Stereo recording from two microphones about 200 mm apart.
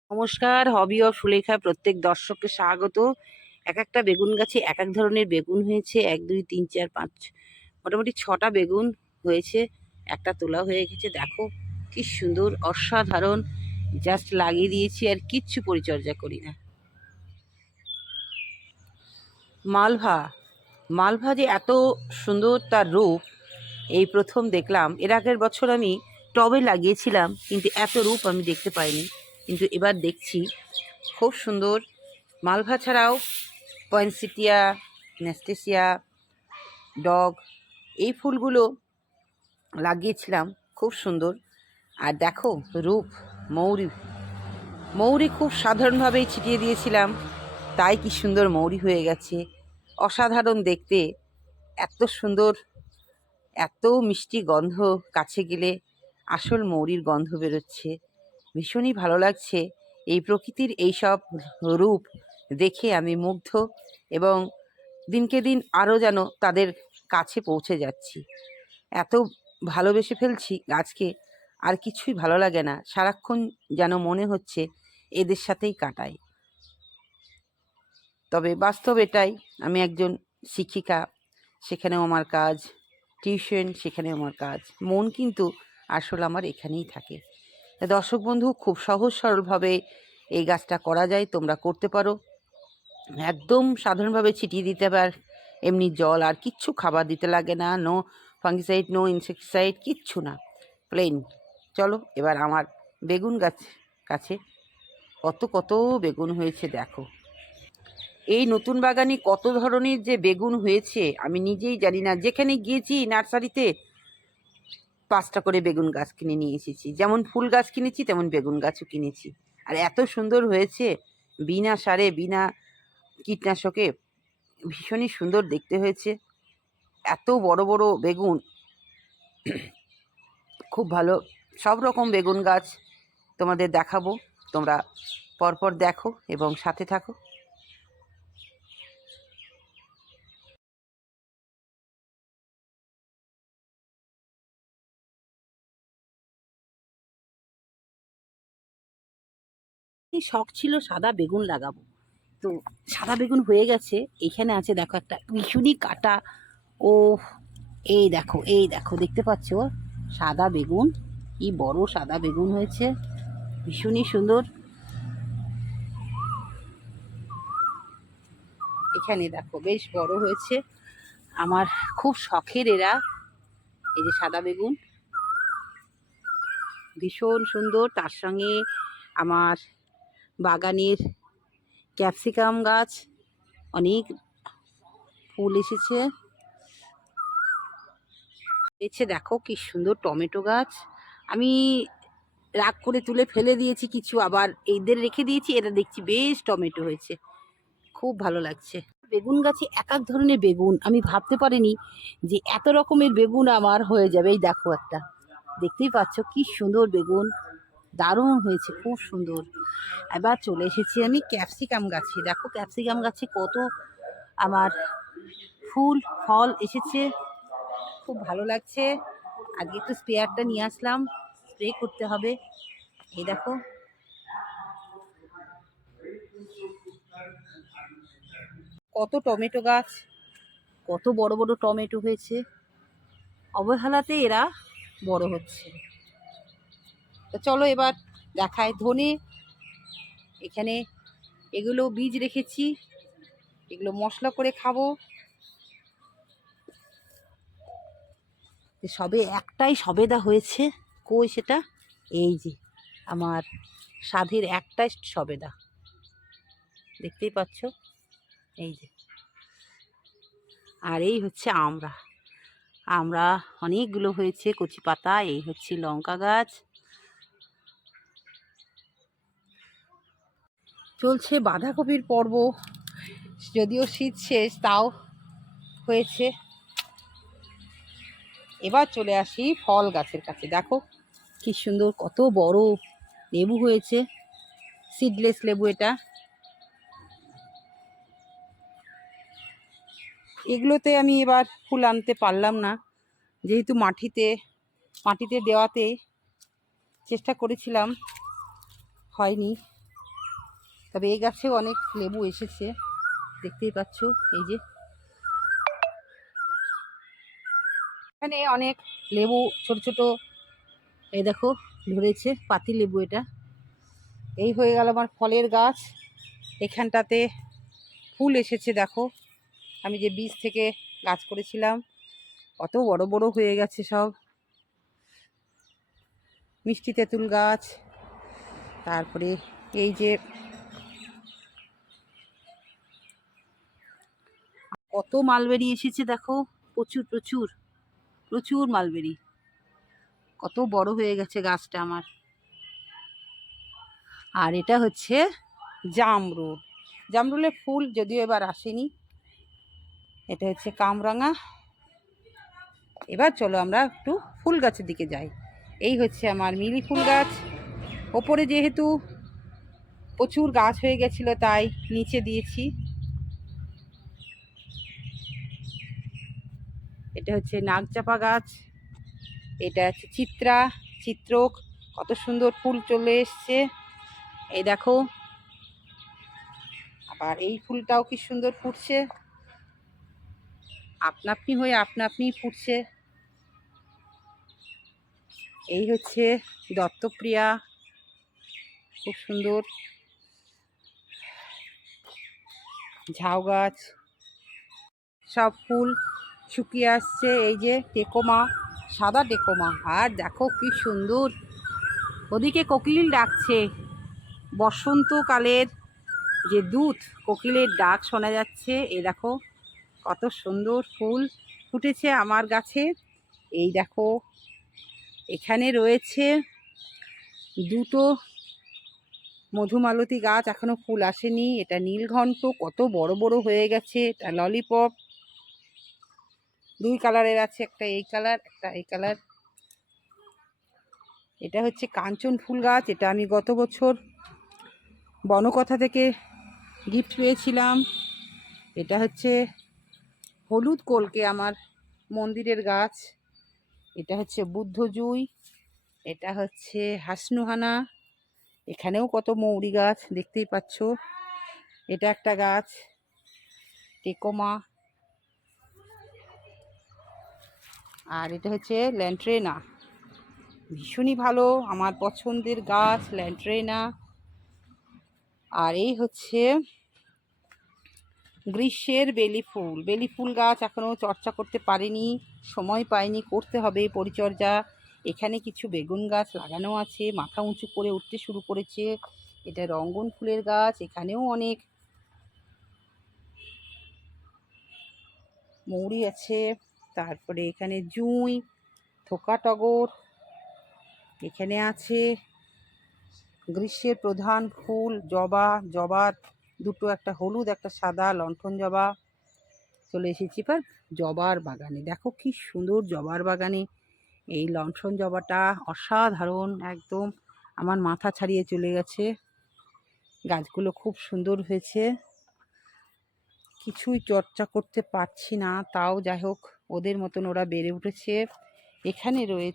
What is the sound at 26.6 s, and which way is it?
Speech, 15° right (ahead or behind).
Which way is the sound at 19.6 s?
Centre (ahead or behind).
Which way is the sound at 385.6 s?
10° left (ahead or behind).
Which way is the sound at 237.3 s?
Centre (ahead or behind).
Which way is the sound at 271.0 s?
15° right (ahead or behind).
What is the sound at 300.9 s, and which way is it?
Speech, 10° left (ahead or behind).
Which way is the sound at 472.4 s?
10° left (ahead or behind).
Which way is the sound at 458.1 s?
Centre (ahead or behind).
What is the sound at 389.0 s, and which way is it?
Speech, centre (ahead or behind).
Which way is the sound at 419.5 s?
10° right (ahead or behind).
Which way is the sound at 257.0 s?
5° right (ahead or behind).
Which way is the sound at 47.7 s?
Centre (ahead or behind).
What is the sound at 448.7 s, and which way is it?
Speech, centre (ahead or behind).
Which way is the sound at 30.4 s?
45° left (ahead or behind).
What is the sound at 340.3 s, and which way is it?
Speech, centre (ahead or behind).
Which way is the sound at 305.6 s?
55° right (ahead or behind).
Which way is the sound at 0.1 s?
5° left (ahead or behind).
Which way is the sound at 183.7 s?
25° left (ahead or behind).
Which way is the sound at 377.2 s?
15° left (ahead or behind).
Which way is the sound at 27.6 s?
5° left (ahead or behind).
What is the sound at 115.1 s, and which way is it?
Speech, 10° right (ahead or behind).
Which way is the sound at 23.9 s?
5° right (ahead or behind).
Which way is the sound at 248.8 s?
20° left (ahead or behind).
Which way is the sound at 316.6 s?
5° right (ahead or behind).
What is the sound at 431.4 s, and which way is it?
Speech, 5° left (ahead or behind).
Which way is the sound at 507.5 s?
10° left (ahead or behind).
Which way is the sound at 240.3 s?
Centre (ahead or behind).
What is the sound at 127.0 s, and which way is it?
A man's voice, centre (ahead or behind).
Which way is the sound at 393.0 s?
5° left (ahead or behind).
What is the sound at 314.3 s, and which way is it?
Speech, 15° right (ahead or behind).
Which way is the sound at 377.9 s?
10° left (ahead or behind).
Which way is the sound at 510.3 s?
10° right (ahead or behind).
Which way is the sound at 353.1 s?
10° left (ahead or behind).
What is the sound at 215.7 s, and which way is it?
Speech, 10° left (ahead or behind).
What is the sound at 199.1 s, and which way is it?
Speech, 15° right (ahead or behind).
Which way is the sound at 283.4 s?
25° right (ahead or behind).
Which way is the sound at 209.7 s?
15° left (ahead or behind).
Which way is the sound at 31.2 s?
Centre (ahead or behind).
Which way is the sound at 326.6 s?
10° left (ahead or behind).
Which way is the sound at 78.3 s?
5° left (ahead or behind).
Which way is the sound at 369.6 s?
5° right (ahead or behind).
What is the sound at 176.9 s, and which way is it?
Speech, centre (ahead or behind).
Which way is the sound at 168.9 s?
10° right (ahead or behind).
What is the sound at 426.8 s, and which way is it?
Speech, centre (ahead or behind).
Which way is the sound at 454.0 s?
5° left (ahead or behind).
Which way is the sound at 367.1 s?
10° right (ahead or behind).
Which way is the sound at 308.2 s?
10° right (ahead or behind).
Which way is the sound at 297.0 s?
10° left (ahead or behind).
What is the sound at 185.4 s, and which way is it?
Speech, 25° left (ahead or behind).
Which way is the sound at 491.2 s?
10° left (ahead or behind).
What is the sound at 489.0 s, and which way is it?
Speech, 10° right (ahead or behind).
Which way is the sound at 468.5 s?
5° left (ahead or behind).